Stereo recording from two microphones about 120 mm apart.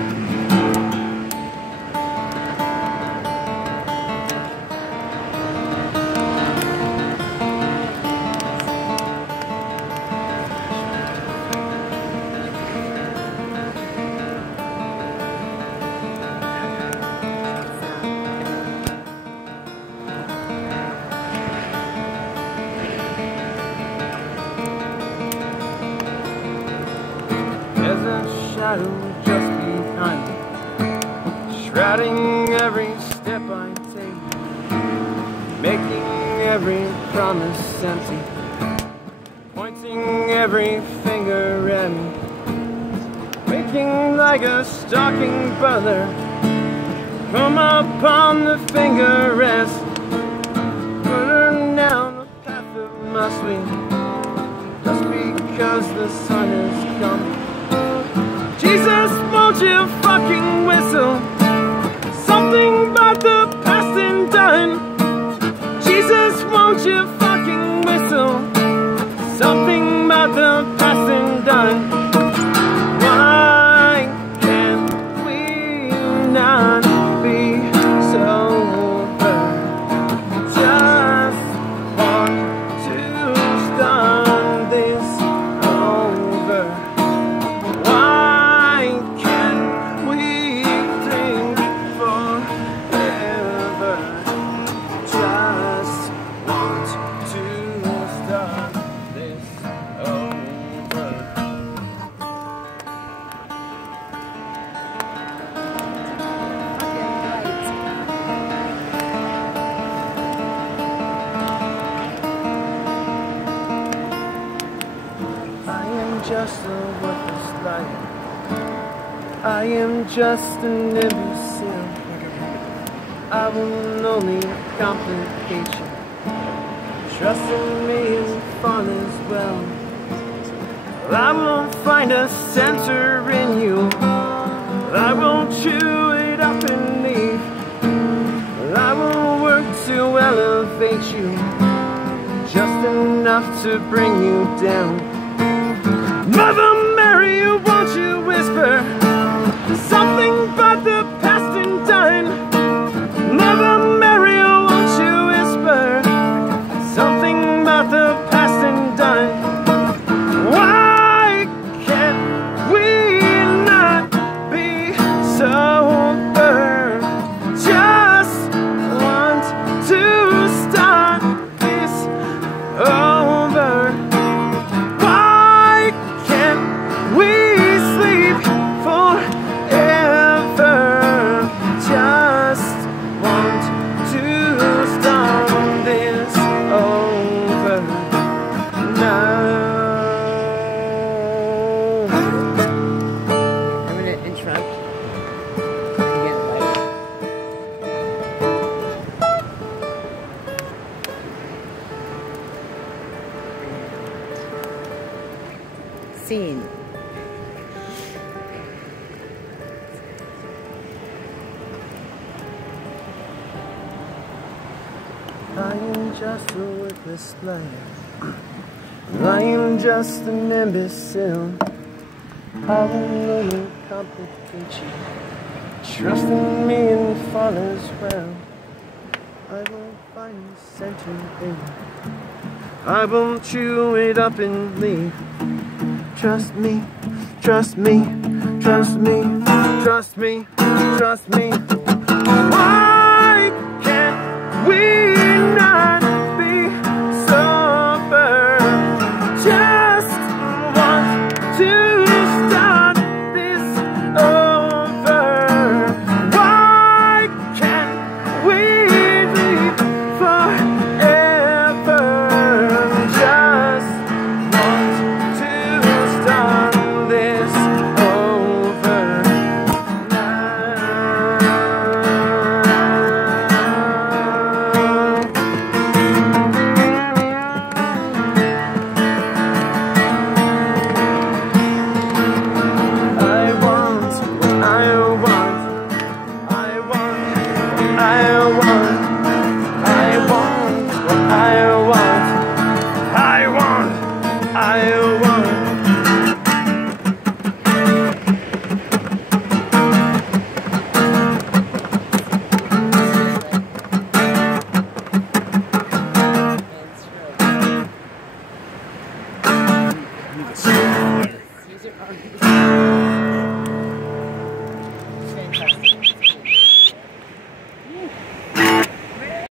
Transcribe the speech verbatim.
Shadow just behind me, shrouding every step I take, making every promise empty, pointing every finger at me, making like a stalking brother, come upon the finger rest, put her down the path of my sleep, just because the sun is coming. Jesus, won't you fucking whistle something about the past and done? Jesus, won't you fucking whistle something about the past and done? Why can't we not be sober? Just want to start this over. Just a worthless liar. I am just an imbecile. I will only complicate you. Trust in me and fun as well. I will find a center in you. I will chew it up and leave. I will work to elevate you, just enough to bring you down. Mother Mary, won't you whisper something about the past and done? Mother Mary, won't you whisper something about the past and done? Why can't we not be sober? Just want to start over. Why can't we sleep forever? Just want to start this over now. I'm gonna interrupt. Scene. I am just a worthless player. I am just an imbecile. I will only complicate you. Trust in me and fall as well. I will find the center in. I will chew it up and leave. Trust me, trust me, trust me, trust me, trust me. Why can't we not be sober? Just want to start this over. Why can't we leave forever? Just want to start this over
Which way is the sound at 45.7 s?
10° left (ahead or behind).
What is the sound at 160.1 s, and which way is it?
Music, 10° left (ahead or behind).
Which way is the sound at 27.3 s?
10° left (ahead or behind).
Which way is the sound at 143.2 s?
10° left (ahead or behind).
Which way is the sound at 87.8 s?
10° left (ahead or behind).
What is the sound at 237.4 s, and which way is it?
Speech, 5° left (ahead or behind).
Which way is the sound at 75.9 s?
15° left (ahead or behind).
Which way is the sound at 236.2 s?
15° left (ahead or behind).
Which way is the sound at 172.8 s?
Centre (ahead or behind).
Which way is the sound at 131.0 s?
10° left (ahead or behind).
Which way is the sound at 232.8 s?
10° left (ahead or behind).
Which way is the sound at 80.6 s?
15° left (ahead or behind).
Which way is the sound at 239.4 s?
30° left (ahead or behind).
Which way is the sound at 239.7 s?
15° left (ahead or behind).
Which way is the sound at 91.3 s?
10° left (ahead or behind).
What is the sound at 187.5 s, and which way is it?
Music, 5° left (ahead or behind).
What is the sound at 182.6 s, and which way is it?
Music, centre (ahead or behind).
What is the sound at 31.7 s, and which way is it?
Music, 10° left (ahead or behind).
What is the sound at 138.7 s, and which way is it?
Music, 20° left (ahead or behind).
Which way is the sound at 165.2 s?
Centre (ahead or behind).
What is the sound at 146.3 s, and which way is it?
Music, 5° left (ahead or behind).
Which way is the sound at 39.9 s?
15° left (ahead or behind).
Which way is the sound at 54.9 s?
10° left (ahead or behind).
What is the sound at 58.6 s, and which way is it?
Music, 10° left (ahead or behind).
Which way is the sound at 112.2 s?
20° left (ahead or behind).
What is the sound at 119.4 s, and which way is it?
Music, 10° left (ahead or behind).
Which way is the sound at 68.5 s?
10° left (ahead or behind).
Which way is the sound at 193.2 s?
45° left (ahead or behind).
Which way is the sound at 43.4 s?
10° left (ahead or behind).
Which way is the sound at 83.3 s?
10° left (ahead or behind).